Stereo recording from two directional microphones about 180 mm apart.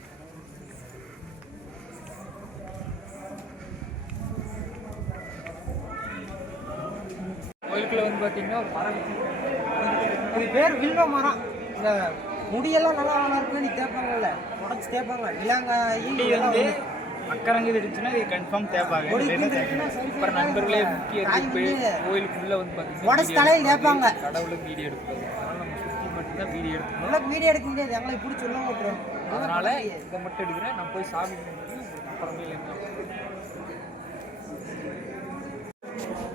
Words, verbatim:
கோயிலுக்குள்ள வந்து பார்த்தீங்கன்னா ஒரு மரம் இது பேர் வில்வ மரம். இந்த முடியெல்லாம் நல்லா வளர்க்குன்னு தேய்ப்பாங்கல்ல, உடச்சி தேய்ப்பாங்க. இளங்காய் வந்து அக்கறங்கு இருந்துச்சுன்னா இது கன்ஃபார்ம் தேய்ப்பாங்க. அப்புறம் நண்பர்களே முக்கிய கோயிலுக்குள்ளே வந்து பார்த்தீங்கன்னா உடச்சி தலையில் தேய்ப்பாங்க. கடவுளுக்கு வீடியோ எடுக்கிறது, அதனால் நம்ம சுற்றி மட்டும்தான் வீடியோ எடுக்கணும். நல்லா வீடியோ எடுக்க முடியாது, எங்களை பிடிச்சி உள்ள ஓட்டுறோம். அதனால் இதை மட்டும் எடுக்கிறேன். நான் போய் சாமி அப்புறமே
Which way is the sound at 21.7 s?
15° right (ahead or behind).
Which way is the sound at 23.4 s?
15° right (ahead or behind).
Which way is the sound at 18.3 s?
5° left (ahead or behind).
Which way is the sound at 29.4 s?
10° left (ahead or behind).